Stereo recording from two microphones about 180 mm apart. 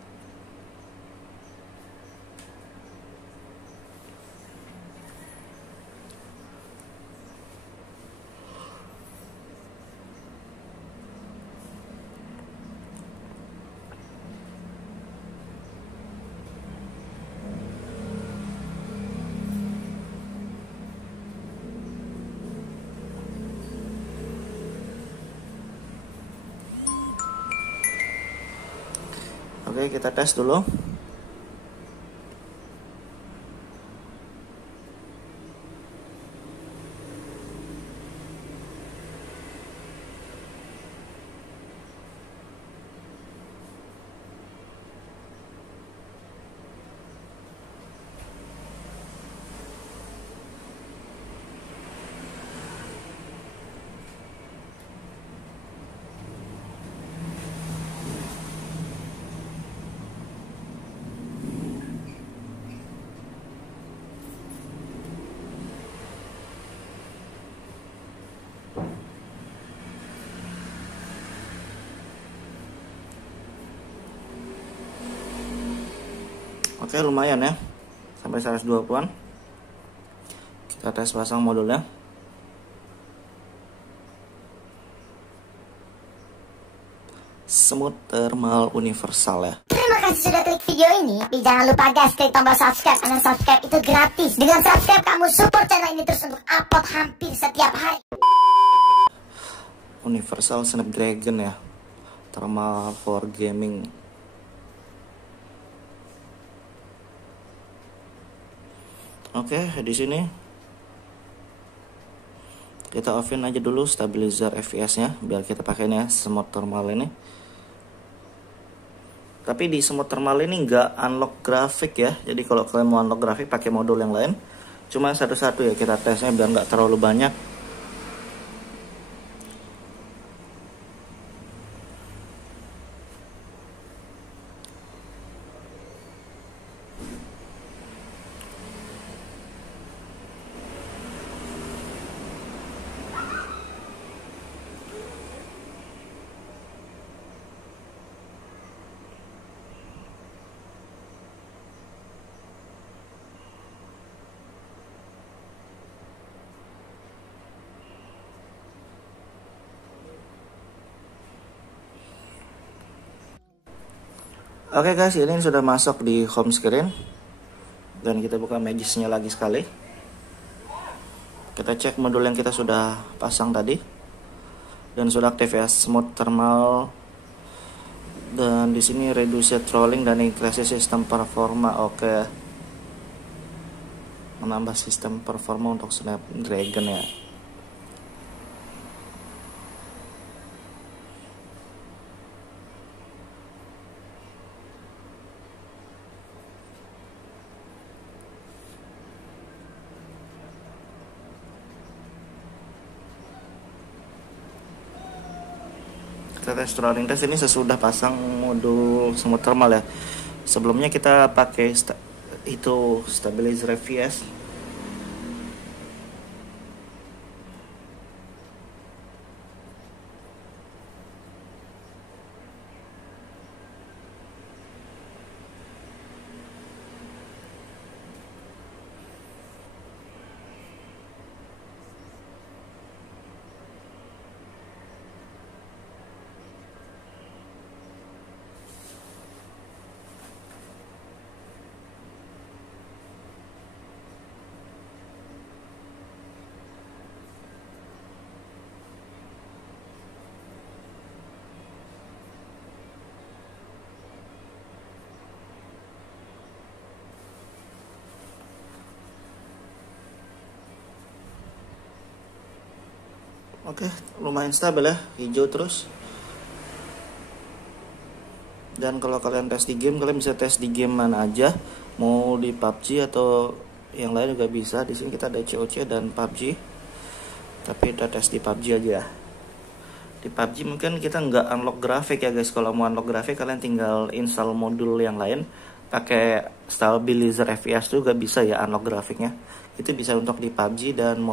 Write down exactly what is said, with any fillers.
Oke, kita tes dulu. Oke, lumayan ya, sampai seratus dua puluhan. Kita tes pasang modulnya. Smooth thermal universal ya. Terima kasih sudah klik video ini. Tapi jangan lupa guys, klik tombol subscribe, karena subscribe itu gratis. Dengan subscribe kamu support channel ini terus untuk upload hampir setiap hari. Universal Snapdragon ya, thermal for gaming. Oke, di sini kita offin aja dulu stabilizer F P S-nya biar kita pakainya smooth thermal ini. Tapi di smooth thermal ini nggak unlock grafik ya. Jadi kalau kalian mau unlock grafik pakai modul yang lain. Cuma satu-satu ya kita tesnya biar nggak terlalu banyak. Oke guys, ini sudah masuk di home screen. Dan kita buka Magisk-nya lagi sekali. Kita cek modul yang kita sudah pasang tadi. Dan sudah aktif ya, smooth thermal. Dan di sini reduce trolling dan increase sistem performa. Oke. Menambah sistem performa untuk Snapdragon ya. Kita tes trolling test ini sesudah pasang modul smooth thermal ya. Sebelumnya kita pakai sta itu stabilizer F P S. Oke, lumayan stabil ya, hijau terus. Dan kalau kalian tes di game, kalian bisa tes di game mana aja, mau di P U B G atau yang lain juga bisa. Di sini kita ada C O C dan P U B G, tapi kita tes di P U B G aja. Di P U B G mungkin kita nggak unlock grafik ya guys. Kalau mau unlock grafik, kalian tinggal install modul yang lain, pakai stabilizer F P S juga bisa ya unlock grafiknya. Itu bisa untuk di P U B G dan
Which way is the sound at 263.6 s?
20° right (ahead or behind).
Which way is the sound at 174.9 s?
30° right (ahead or behind).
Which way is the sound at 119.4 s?
5° right (ahead or behind).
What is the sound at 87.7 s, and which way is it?
Speech, 25° right (ahead or behind).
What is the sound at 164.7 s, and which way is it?
Speech, 15° right (ahead or behind).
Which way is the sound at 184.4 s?
20° right (ahead or behind).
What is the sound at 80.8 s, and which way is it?
Speech, 25° right (ahead or behind).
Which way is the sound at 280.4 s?
5° left (ahead or behind).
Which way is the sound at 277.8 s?
30° right (ahead or behind).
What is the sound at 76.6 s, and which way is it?
Speech, 20° right (ahead or behind).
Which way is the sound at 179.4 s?
30° right (ahead or behind).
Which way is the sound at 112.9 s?
30° right (ahead or behind).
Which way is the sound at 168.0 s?
10° right (ahead or behind).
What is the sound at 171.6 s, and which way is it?
Speech, 25° right (ahead or behind).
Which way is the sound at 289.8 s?
20° right (ahead or behind).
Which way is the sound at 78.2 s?
15° right (ahead or behind).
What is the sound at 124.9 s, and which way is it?
Speech, 5° right (ahead or behind).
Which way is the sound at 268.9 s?
25° right (ahead or behind).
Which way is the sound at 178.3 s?
25° right (ahead or behind).